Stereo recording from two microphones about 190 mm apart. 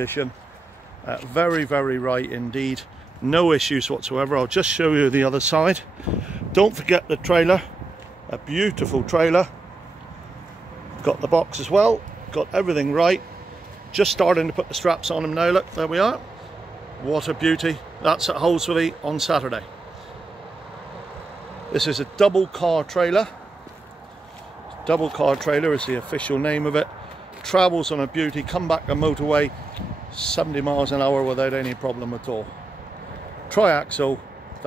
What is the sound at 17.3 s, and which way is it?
Speech, centre (ahead or behind).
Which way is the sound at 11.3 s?
35° right (ahead or behind).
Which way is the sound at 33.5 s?
10° left (ahead or behind).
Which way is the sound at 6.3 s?
Centre (ahead or behind).